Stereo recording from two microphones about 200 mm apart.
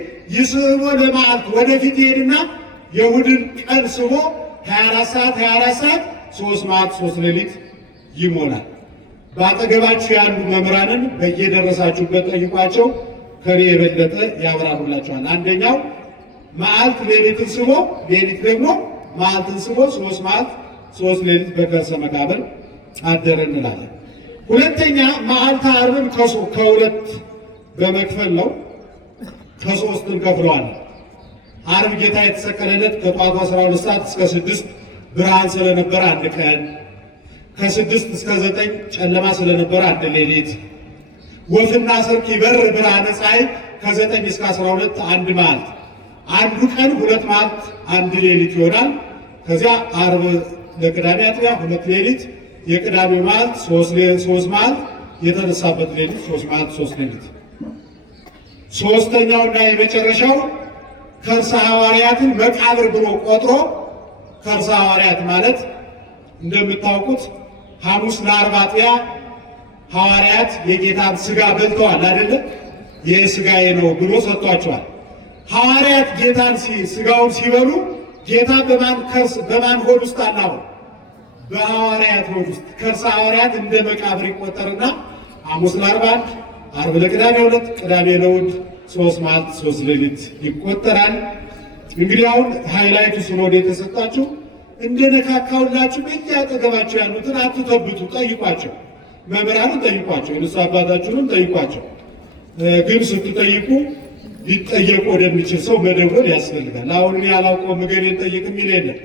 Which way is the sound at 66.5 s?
20° left (ahead or behind).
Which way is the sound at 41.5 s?
20° left (ahead or behind).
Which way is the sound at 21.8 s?
20° left (ahead or behind).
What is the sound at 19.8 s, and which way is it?
A man's voice, 20° left (ahead or behind).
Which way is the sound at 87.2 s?
20° left (ahead or behind).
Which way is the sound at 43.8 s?
20° left (ahead or behind).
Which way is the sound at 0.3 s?
20° left (ahead or behind).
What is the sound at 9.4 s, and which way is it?
A man's voice, 20° left (ahead or behind).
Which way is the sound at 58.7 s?
20° left (ahead or behind).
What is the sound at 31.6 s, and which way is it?
A man's voice, 20° left (ahead or behind).